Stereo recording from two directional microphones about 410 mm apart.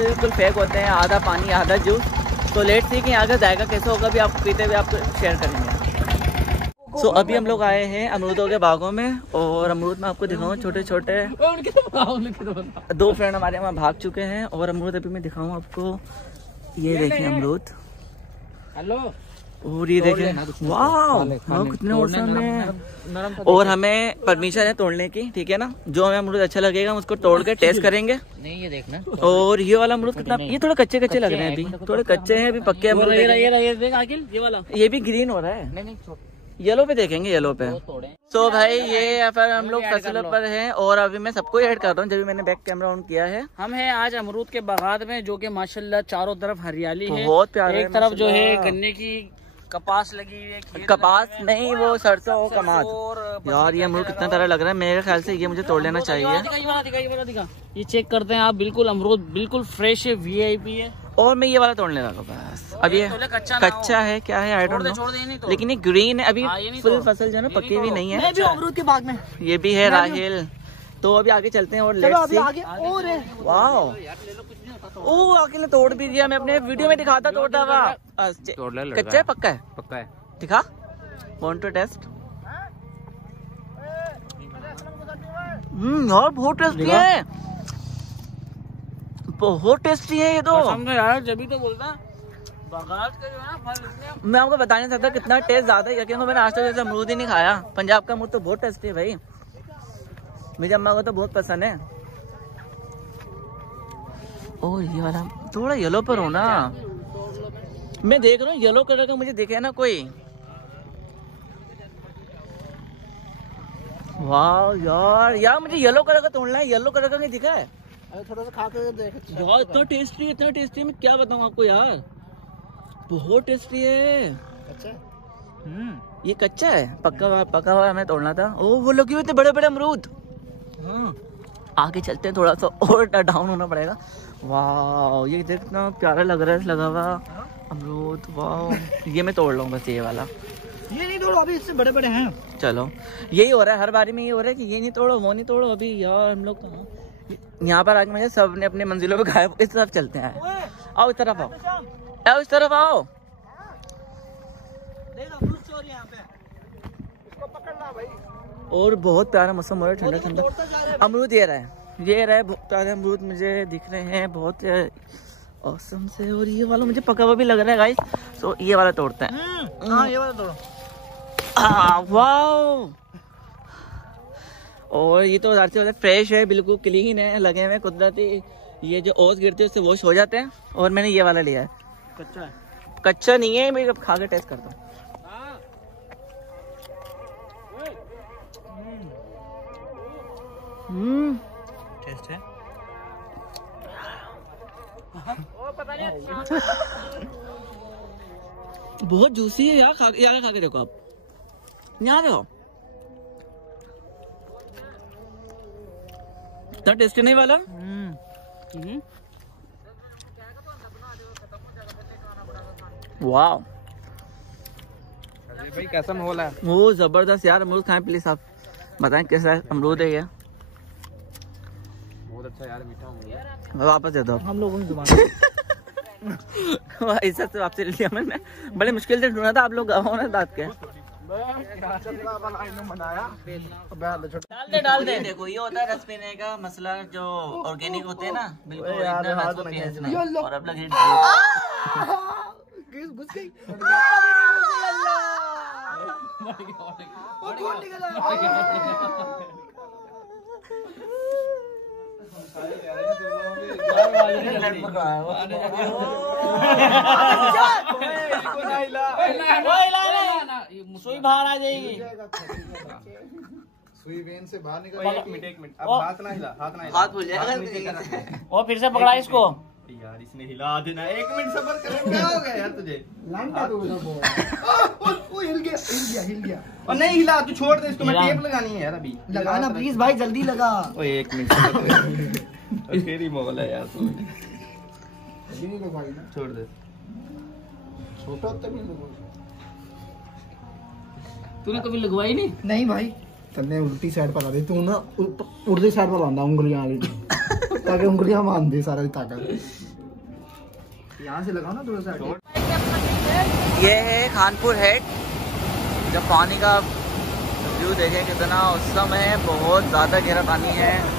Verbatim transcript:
बिल्कुल फेक होते हैं, आधा पानी आधा जूस। तो लेट्स सी कि यहाँ का जायका कैसे होगा, भी आप पीते हुए आपको शेयर करेंगे। सो so, अभी हम लोग आए हैं अमरूदों के बागों में और अमरूद में आपको दिखाऊँ छोटे छोटे। दो फ्रेंड हमारे वहाँ भाग चुके हैं और अमरूद अभी मैं दिखाऊँ आपको। ये देखिए अमरूद, हेलो, और ये देखें, वाह कितने औसम में। और हमें परमिशन है तोड़ने की, ठीक है ना। जो हमें अमरूद अच्छा लगेगा हम उसको तोड़ के टेस्ट करेंगे। नहीं ये देखना। और ये वाला अमरूद कितना, ये थोड़े कच्चे कच्चे लग रहे हैं, अभी थोड़े कच्चे हैं, अभी पक्के अमरूद। ये वाला ये भी ग्रीन हो रहा है, येलो पे देखेंगे, येलो पे। तो भाई ये फिर हम लोग फसलों पर हैं और अभी मैं सबको ऐड कर रहा हूँ, जब मैंने बैक कैमरा ऑन किया है। हम हैं आज अमरूद के बागात में, जो कि माशाल्लाह चारों तरफ हरियाली है, बहुत प्यारा। एक तरफ जो है गन्ने की कपास लगी हुई है, कपास नहीं वो सरसों और कमाद। यार ये अमरूद कितना प्यारा लग रहा है, मेरे ख्याल से ये मुझे तोड़ लेना चाहिए। ये चेक करते हैं आप, बिल्कुल अमरूद बिल्कुल फ्रेश है, वी आई पी है। और मैं ये वाला तोड़ने लगा बस। अब ये कच्चा, कच्चा है क्या है आई डोंट नो, लेकिन ये ग्रीन है, अभी फुल फसल जो है ना पकी हुई नहीं है। अमरूद के बाग में ये भी है राहिल। तो अभी आगे चलते हैं और लेट्स सी। और वाओ, ओ आके तोड़ भी दिया, मैं अपने वीडियो में दिखाता तोड़ता हुआ। कच्चा है पक्का है? पक्का है। दिखा, वांट टू टेस्ट। हम्म यार बहुत टेस्टी है, बहुत टेस्टी है ये तो यार। जब भी तो बोलता बागात का जो है ना फल, मैं आपको बता नहीं सकता कितना टेस्ट ज्यादा है, क्योंकि मैंने आज तक जैसे अमरूद ही नहीं खाया। पंजाब का अमरूद तो बहुत टेस्टी है भाई, मेरी अम्मा को तो बहुत पसंद है। और ये वाला थोड़ा येलो पर हो ना, मैं देख रहा हूँ येलो कलर का मुझे दिखे ना कोई। वाह यार, यार मुझे येलो कलर का तोड़ना है, येलो कलर का नहीं दिखा है। थोड़ा सा खा कर देख यार, इतना टेस्टी इतना टेस्टी, मैं क्या बताऊँ आपको यार, बहुत टेस्टी है। अच्छा हम्म ये कच्चा है, पक्का हुआ पका हुआ हमें तोड़ना था। ओ वो लगे हुए थे बड़े बड़े अमरूद। हाँ आगे चलते हैं, थोड़ा सा और डाउन होना पड़ेगा। वाह ये देखना प्यारा लग रहा है लगा हुआ अमरूद। वाह ये मैं तोड़ लूँ बस, ये वाला ये नहीं तोड़ो अभी, इससे बड़े बड़े हैं। चलो यही हो रहा है हर बारी में, ये हो रहा है कि ये नहीं तोड़ो वो नहीं तोड़ो। अभी यार हम लोग कहाँ, यहाँ पर आके मुझे सब ने अपनी मंजिलों पे गायब। इस तरफ चलते हैं, आओ इस तरफ आओ, आओ इस तरफ आओ। और बहुत प्यारा मौसम हो रहा है, ठंडा ठंडा। अमरूद ये रहा है, ये रहा है बहुत प्यारे अमरूद मुझे दिख रहे हैं, बहुत औसम से। और ये वाला मुझे पका हुआ भी लग रहा है गाइस, सो ये वाला तोड़ते हैं। हाँ ये वाला तोड़ो। वाओ, और ये तो हजार से ज्यादा फ्रेश है, बिल्कुल क्लीन है, लगे हुए कुदरती। ये जो ओस गिरते हैं उससे वॉश हो जाते हैं। और मैंने ये वाला लिया है, कच्चा है। कच्चा नहीं है, मैं खा के टेस्ट करता हूँ। हम्म टेस्ट है। ओ पता नहीं अच्छा। बहुत जूसी है यार, खा यार खा के देखो आप, यहाँ देखो, इतना टेस्टी नहीं वाला। हम्म वाह भाई कैसा माहौल है, वो जबरदस्त यार। अमरूद खाएं प्लीज, आप बताएं कैसा अमरूद है। ये बहुत अच्छा यार, मीठा हो। वापस दे दो हम लोगों की जुबान। ऐसा से आपसे लिया मैंने, बड़े मुश्किल से ढूंढा था, आप लोग गाँव ने दांत के डाल दे डाल दे। देखो ये होता है रस पीने का मसला, जो ऑर्गेनिक होते हैं ना, बिल्कुल और अब लगे सुई बाहर आ जाएगी, सुई वेन से बाहर निकल। एक मिनट एक मिनट, अब हाथ ना हिला, हाथ ना हिला, हाथ भूल जाएगा। और फिर से पकड़ा इसको यार, इसने हिला देना। एक मिनट सब्र कर, क्या हो गया यार तुझे? लांटा तो वो हिल गया हिल गया हिल गया। और नहीं हिला, तू छोड़ दे इसको, मैं टेप लगानी है यार अभी। लगाना प्लीज भाई, जल्दी लगा। ओए एक मिनट, तेरी मोबाइल है यार, तू छोड़ दे। छोटा तक नहीं लगवा, तूने कभी लगवाई नहीं? नहीं भाई, तन्ने उल्टी साइड पर ला दे तू ना, उल्टी साइड पर लांदा उंगलियां वाली, ताकि उंगलियां मान दे सारा ताकत। यहाँ से लगाओ ना थोड़ा सा। ये है खानपुर हेड, जब पानी का व्यू देखें कितना औसम है, बहुत ज्यादा गहरा पानी है।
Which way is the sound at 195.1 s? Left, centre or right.
Centre.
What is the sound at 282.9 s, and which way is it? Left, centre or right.
A man's voice, centre.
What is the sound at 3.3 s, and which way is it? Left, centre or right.
Speech, centre.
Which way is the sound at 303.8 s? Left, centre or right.
Centre.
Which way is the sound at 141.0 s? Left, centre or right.
Left.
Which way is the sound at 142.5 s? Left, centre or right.
Centre.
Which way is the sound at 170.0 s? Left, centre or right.
Centre.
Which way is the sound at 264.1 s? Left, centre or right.
Left.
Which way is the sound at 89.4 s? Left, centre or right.
Centre.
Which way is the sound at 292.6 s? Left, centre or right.
Centre.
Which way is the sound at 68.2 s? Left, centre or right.
Centre.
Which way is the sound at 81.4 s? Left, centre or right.
Centre.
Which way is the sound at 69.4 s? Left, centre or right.
Centre.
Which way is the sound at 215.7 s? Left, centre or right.
Centre.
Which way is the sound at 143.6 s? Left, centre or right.
Centre.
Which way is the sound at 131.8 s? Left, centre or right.
Centre.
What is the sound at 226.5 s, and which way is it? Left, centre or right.
Speech, centre.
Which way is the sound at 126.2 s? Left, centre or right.
Centre.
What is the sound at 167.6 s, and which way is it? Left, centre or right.
Speech, centre.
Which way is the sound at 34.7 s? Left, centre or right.
Centre.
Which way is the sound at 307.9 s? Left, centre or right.
Centre.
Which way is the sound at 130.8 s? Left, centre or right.
Centre.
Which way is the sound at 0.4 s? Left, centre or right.
Centre.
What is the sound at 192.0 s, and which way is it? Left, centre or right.
Speech, left.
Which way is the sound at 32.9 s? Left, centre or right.
Right.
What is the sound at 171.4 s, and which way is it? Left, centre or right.
Speech, centre.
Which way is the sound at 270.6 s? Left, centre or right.
Centre.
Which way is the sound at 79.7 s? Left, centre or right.
Centre.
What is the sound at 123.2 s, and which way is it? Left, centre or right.
Speech, centre.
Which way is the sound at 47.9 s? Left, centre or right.
Centre.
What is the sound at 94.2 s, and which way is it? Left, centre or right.
Speech, centre.